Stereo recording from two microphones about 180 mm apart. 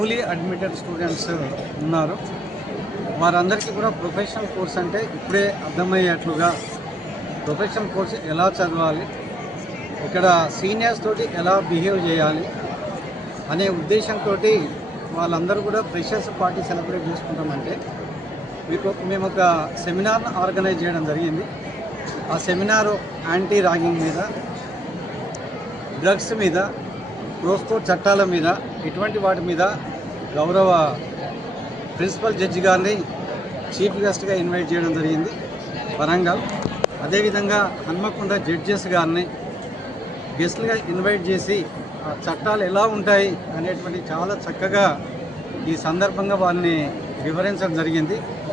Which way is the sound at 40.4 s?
10° left (ahead or behind).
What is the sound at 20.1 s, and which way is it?
A man's voice, 10° right (ahead or behind).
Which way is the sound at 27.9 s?
5° right (ahead or behind).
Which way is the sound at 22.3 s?
20° right (ahead or behind).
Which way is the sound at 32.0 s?
5° right (ahead or behind).